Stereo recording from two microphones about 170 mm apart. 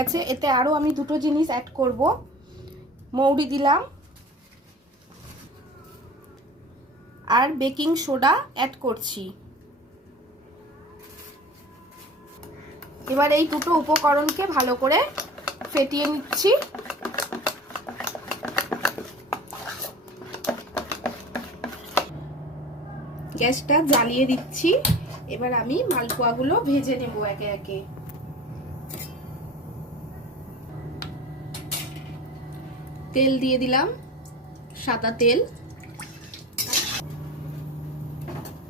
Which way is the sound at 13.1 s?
15° right (ahead or behind).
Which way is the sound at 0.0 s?
20° right (ahead or behind).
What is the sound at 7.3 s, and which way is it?
A woman's voice, 25° right (ahead or behind).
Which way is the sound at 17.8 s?
5° left (ahead or behind).